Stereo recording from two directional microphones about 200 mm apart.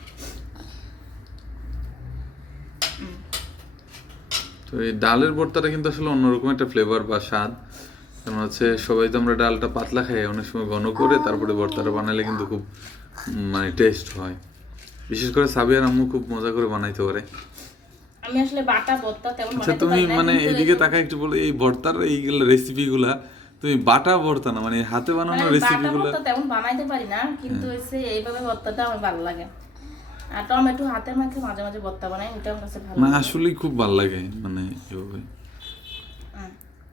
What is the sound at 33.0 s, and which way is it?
Speech, 35° right (ahead or behind).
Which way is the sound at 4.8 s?
Centre (ahead or behind).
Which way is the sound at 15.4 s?
10° right (ahead or behind).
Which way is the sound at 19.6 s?
25° right (ahead or behind).